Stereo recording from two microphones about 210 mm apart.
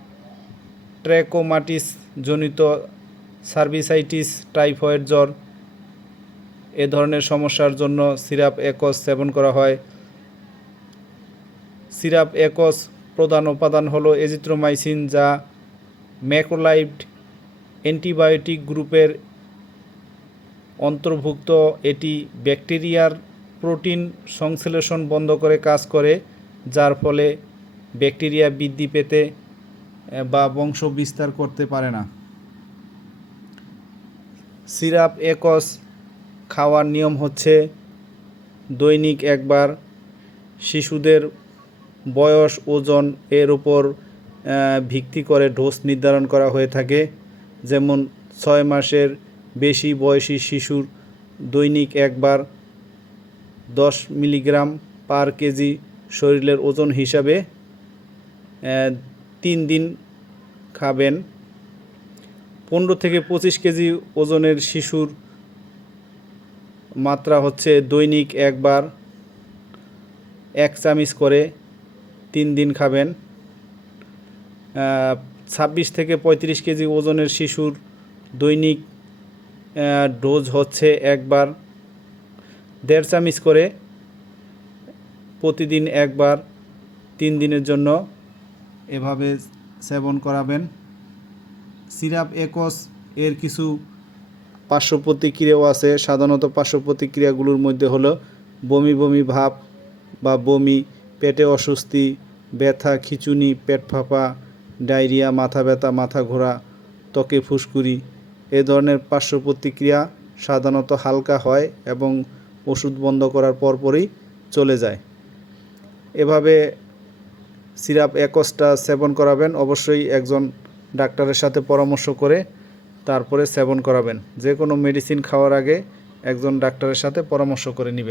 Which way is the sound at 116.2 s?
15° right (ahead or behind).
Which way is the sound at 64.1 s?
10° right (ahead or behind).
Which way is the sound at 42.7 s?
10° right (ahead or behind).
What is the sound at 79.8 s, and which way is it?
Speech, 10° right (ahead or behind).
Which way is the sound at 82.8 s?
10° right (ahead or behind).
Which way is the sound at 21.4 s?
10° right (ahead or behind).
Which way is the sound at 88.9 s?
10° left (ahead or behind).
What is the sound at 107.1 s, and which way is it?
Speech, 20° right (ahead or behind).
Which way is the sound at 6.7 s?
5° right (ahead or behind).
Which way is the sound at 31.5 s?
20° left (ahead or behind).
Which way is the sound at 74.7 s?
10° right (ahead or behind).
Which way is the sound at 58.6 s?
10° right (ahead or behind).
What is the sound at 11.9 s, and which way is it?
A man's voice, 5° right (ahead or behind).